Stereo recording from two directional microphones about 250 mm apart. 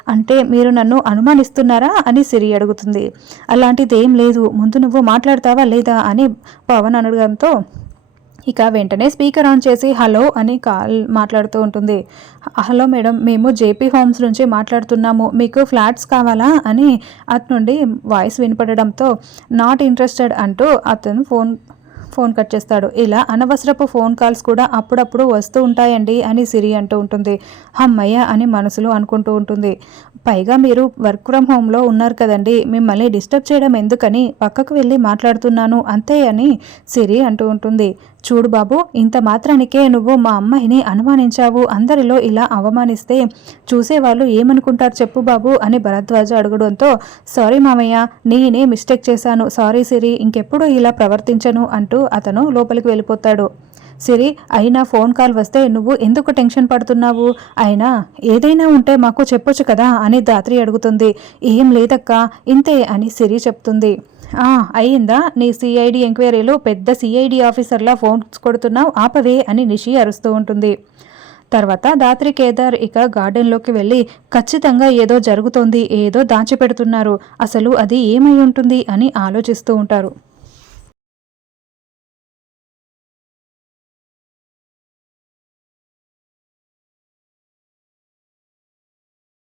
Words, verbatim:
అంటే మీరు నన్ను అనుమానిస్తున్నారా అని సిరి అడుగుతుంది. అలాంటిది ఏం లేదు, ముందు నువ్వు మాట్లాడతావా లేదా అని పవన్ అనడంతో ఇక వెంటనే స్పీకర్ ఆన్ చేసి హలో అని కాల్ మాట్లాడుతూ ఉంటుంది. హలో మేడం, మేము జేపీ హోమ్స్ నుంచి మాట్లాడుతున్నాము, మీకు ఫ్లాట్స్ కావాలా అని అటు నుండి వాయిస్ వినపడడంతో నాట్ ఇంట్రెస్టెడ్ అంటూ అతను ఫోన్ ఫోన్ కట్ చేస్తాడు. ఇలా అనవసరపు ఫోన్ కాల్స్ కూడా అప్పుడప్పుడు వస్తూ ఉంటాయండి అని సిరి అంటూ ఉంటుంది. అమ్మయ్య అని మనసులో అనుకుంటూ ఉంటుంది. పైగా మీరు వర్క్ ఫ్రమ్ హోమ్లో ఉన్నారు కదండి, మిమ్మల్ని డిస్టర్బ్ చేయడం ఎందుకని పక్కకు వెళ్ళి మాట్లాడుతున్నాను అంతే అని సిరి అంటూ ఉంటుంది. చూడు బాబు, ఇంత మాత్రానికే నువ్వు మా అమ్మాయిని అనుమానించావు, అందరిలో ఇలా అవమానిస్తే చూసేవాళ్ళు ఏమనుకుంటారు చెప్పు బాబు అని భరద్వాజ అడగడంతో సారీ మామయ్య, నేనే మిస్టేక్ చేశాను, సారీ సిరి, ఇంకెప్పుడు ఇలా ప్రవర్తించను అంటూ అతను లోపలికి వెళ్ళిపోతాడు. సిరి, అయినా ఫోన్ కాల్ వస్తే నువ్వు ఎందుకు టెన్షన్ పడుతున్నావు, అయినా ఏదైనా ఉంటే మాకు చెప్పొచ్చు కదా అని ధాత్రి అడుగుతుంది. ఏం లేదక్క, ఇంతే అని సిరి చెప్తుంది. అయ్యిందా నీ సిఐడి ఎంక్వైరీలో పెద్ద సిఐడి ఆఫీసర్లా ఫోన్స్ కొడుతున్నావు, ఆపవే అని నిషి అరుస్తూ ఉంటుంది. తర్వాత ధాత్రి కేదార్ ఇక గార్డెన్లోకి వెళ్ళి ఖచ్చితంగా ఏదో జరుగుతోంది, ఏదో దాచిపెడుతున్నారు, అసలు అది ఏమై ఉంటుంది అని ఆలోచిస్తూ ఉంటారు.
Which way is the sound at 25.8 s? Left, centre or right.
Right.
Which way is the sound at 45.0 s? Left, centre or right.
Right.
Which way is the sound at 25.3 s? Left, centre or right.
Centre.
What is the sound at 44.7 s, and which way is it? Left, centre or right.
Speech, centre.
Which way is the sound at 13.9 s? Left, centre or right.
Centre.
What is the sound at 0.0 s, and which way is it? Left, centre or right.
A woman's voice, right.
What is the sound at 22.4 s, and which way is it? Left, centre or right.
Speech, right.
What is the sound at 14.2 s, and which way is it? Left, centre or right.
A woman's voice, right.